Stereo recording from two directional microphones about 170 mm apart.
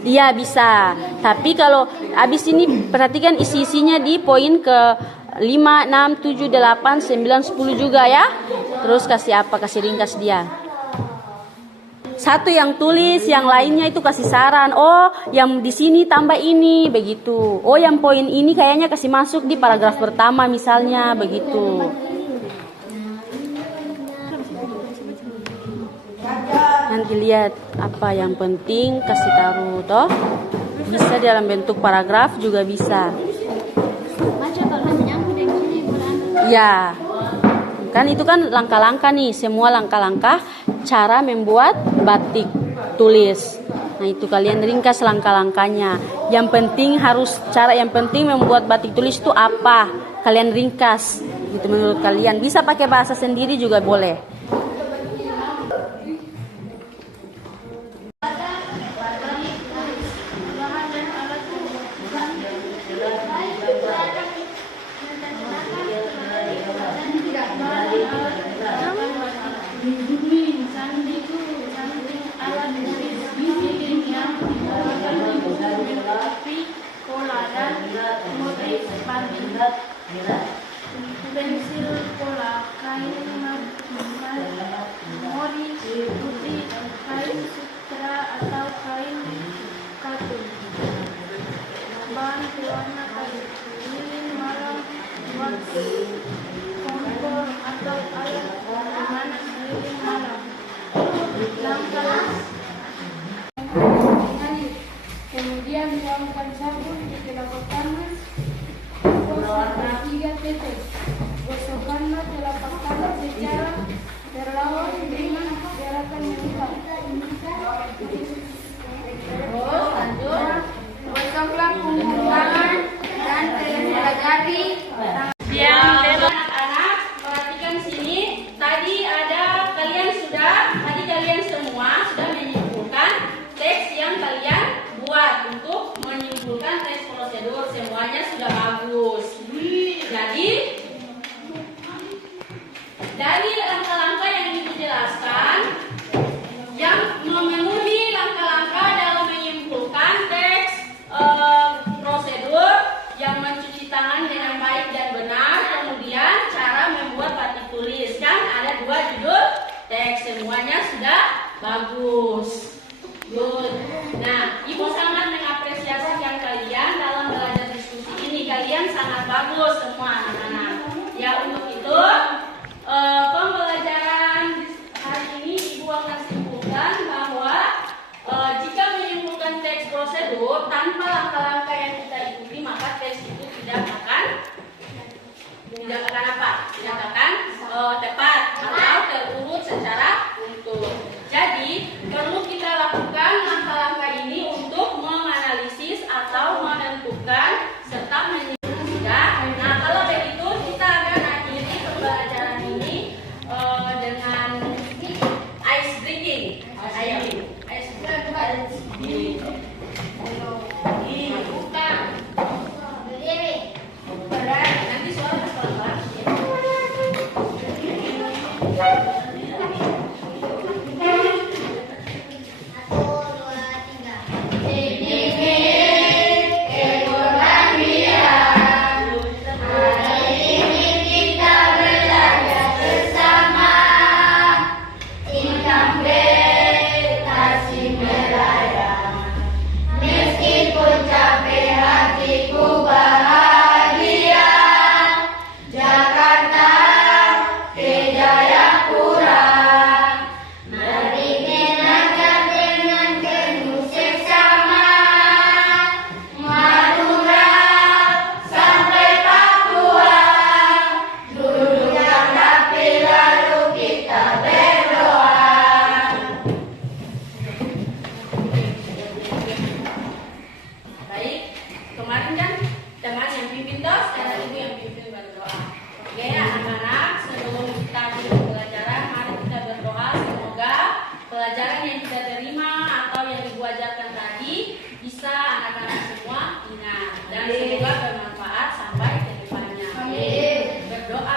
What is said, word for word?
Iya bisa, tapi kalau habis ini perhatikan isi-isinya di poin ke lima, enam, tujuh, delapan, sembilan, sepuluh juga ya. Terus kasih apa? Kasih ringkas dia. Satu yang tulis, yang lainnya itu kasih saran. Oh, yang di sini tambah ini, begitu. Oh, yang poin ini kayaknya kasih masuk di paragraf pertama misalnya, begitu. Nanti lihat apa yang penting kasih taruh toh. Bisa dalam bentuk paragraf juga bisa. Ya, kan itu kan langkah-langkah nih, semua langkah-langkah cara membuat batik tulis. Nah itu kalian ringkas langkah-langkahnya. Yang penting harus cara yang penting membuat batik tulis itu apa? Kalian ringkas. Gitu menurut kalian. Bisa pakai bahasa sendiri juga boleh. Pensil pola kain memori putih kain sutra atau kain katun. Bahan pewarna kain lilin malam wax kompor atau alat pemanas lilin malam. Langkah kemudian tuangkan sabun di telapak tangan. Tiga tetes. Gosokkanlah telapak tangan secara berlawan dengan gerakan yang sama. Terus lanjut. Gosoklah punggung tangan dan telur jari. Yang anak-anak perhatikan sini. Tadi ada kalian sudah, tadi kalian semua sudah menyimpulkan teks yang kalian buat untuk menyimpulkan teks prosedur. Semuanya sudah bagus. Jadi dari langkah-langkah yang ini dijelaskan, yang memenuhi langkah-langkah dalam menyimpulkan teks e, prosedur, yang mencuci tangan dengan baik dan benar, kemudian cara membuat batik tulis, kan ada dua judul teks, semuanya sudah bagus. Good. Nah, Ibu sangat mengapresiasi kalian dalam belajar diskusi ini. Kalian sangat bagus semua anak-anak. Ya, untuk itu uh, pembelajaran hari ini Ibu akan simpulkan bahwa uh, jika menyimpulkan teks prosedur tanpa langkah-langkah yang kita ikuti, maka teks itu tidak akan tidak akan apa? Tidak akan uh, tepat atau terurut secara utuh. Jadi perlu kita lakukan langkah-langkah ini untuk menganalisis atau menentukan serta menyimpulkan. Nah, kalau begitu kita akan akhiri pembelajaran ini uh, dengan ice breaking. Ayo, ice breaking. Ini buka. Berdiri. Berat. Nanti suara pelan-pelan. Pelajaran yang kita terima atau yang Ibu ajarkan tadi bisa anak-anak semua ingat dan semoga bermanfaat sampai ke depannya. Berdoa.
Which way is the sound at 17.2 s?
15° right (ahead or behind).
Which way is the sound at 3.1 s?
Centre (ahead or behind).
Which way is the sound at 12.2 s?
15° right (ahead or behind).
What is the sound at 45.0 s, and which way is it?
A woman's voice, 5° right (ahead or behind).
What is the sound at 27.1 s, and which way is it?
A woman's voice, 10° right (ahead or behind).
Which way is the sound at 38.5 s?
Centre (ahead or behind).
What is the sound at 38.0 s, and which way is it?
A woman's voice, 10° right (ahead or behind).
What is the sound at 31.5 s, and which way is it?
A woman's voice, 10° right (ahead or behind).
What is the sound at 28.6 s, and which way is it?
A woman's voice, 5° right (ahead or behind).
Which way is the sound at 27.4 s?
10° left (ahead or behind).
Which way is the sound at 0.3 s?
5° right (ahead or behind).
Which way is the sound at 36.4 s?
15° right (ahead or behind).